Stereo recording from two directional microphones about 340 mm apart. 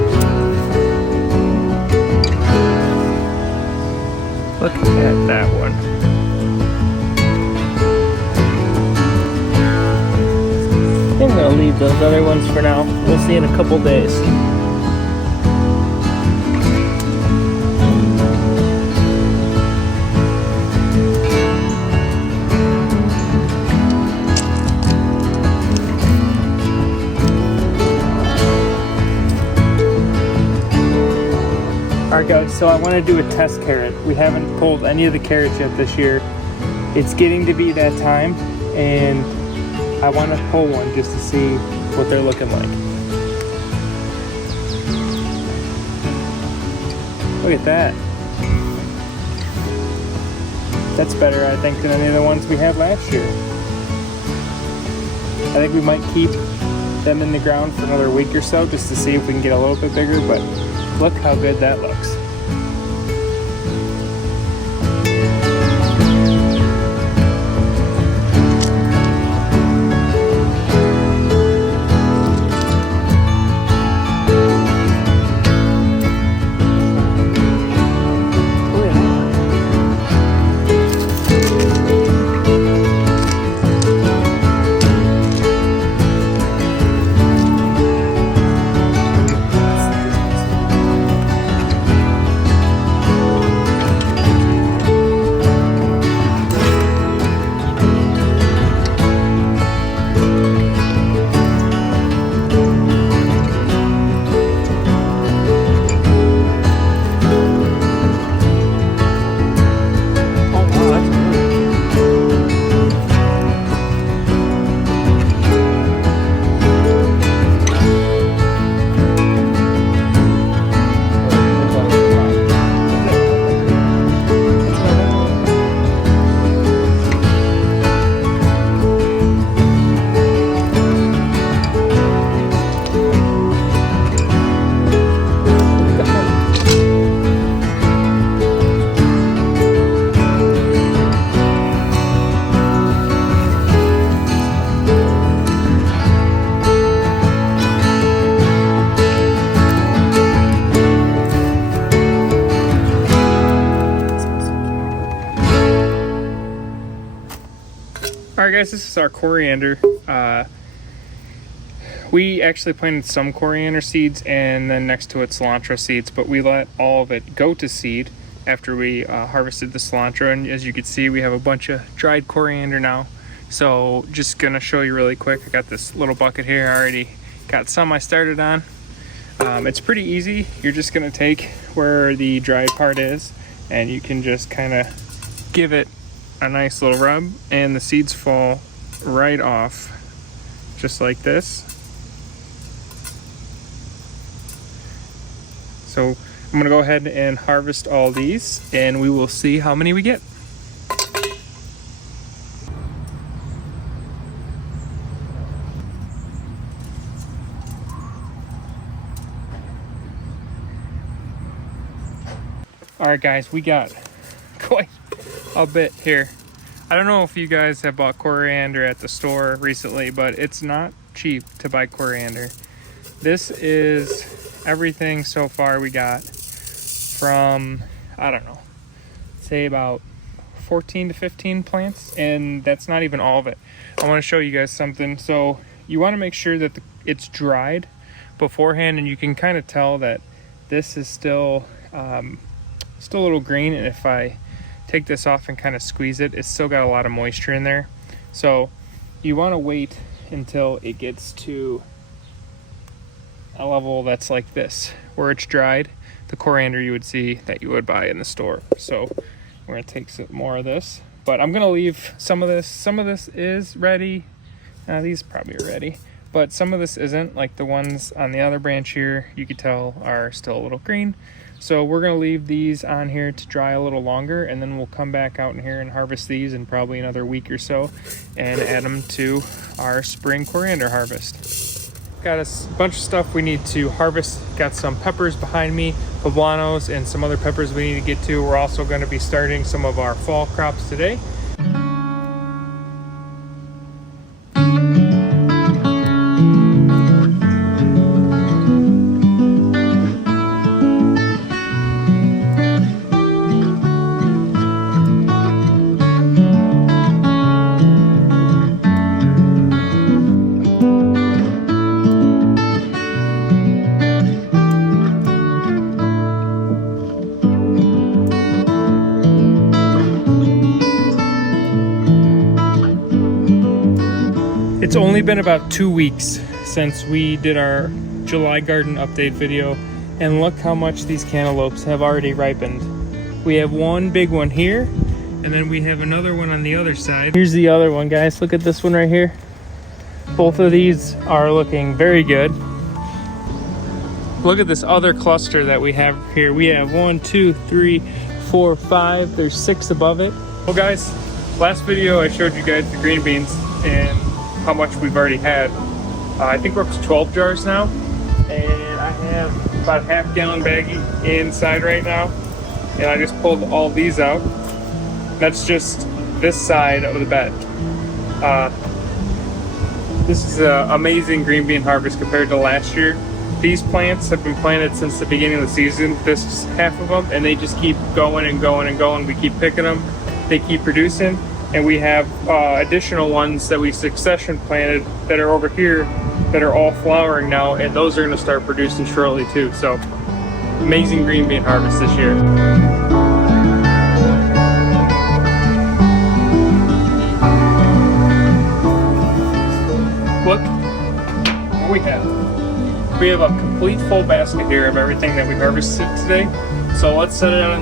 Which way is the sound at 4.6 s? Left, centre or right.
Centre.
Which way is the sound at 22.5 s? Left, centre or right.
Centre.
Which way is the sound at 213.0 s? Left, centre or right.
Right.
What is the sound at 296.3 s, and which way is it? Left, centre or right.
Music, centre.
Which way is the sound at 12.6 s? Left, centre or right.
Centre.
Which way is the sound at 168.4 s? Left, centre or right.
Right.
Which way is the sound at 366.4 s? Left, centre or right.
Centre.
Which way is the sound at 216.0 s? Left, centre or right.
Right.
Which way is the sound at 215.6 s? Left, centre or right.
Right.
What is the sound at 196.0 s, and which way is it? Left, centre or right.
Speech, right.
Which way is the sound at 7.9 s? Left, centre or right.
Centre.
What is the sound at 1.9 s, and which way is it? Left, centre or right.
Music, centre.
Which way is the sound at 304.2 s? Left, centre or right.
Centre.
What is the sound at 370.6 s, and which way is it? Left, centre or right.
Speech, centre.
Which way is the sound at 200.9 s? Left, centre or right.
Centre.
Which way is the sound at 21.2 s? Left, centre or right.
Centre.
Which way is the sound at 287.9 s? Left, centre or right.
Centre.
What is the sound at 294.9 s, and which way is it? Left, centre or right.
Music, centre.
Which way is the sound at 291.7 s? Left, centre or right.
Centre.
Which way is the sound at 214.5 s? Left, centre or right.
Right.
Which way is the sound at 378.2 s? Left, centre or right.
Centre.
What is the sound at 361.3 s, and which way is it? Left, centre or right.
Speech, centre.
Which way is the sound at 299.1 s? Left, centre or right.
Centre.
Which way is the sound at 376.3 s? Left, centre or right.
Centre.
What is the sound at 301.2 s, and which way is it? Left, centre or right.
Music, left.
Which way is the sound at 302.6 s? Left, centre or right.
Centre.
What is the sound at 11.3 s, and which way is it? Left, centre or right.
Music, centre.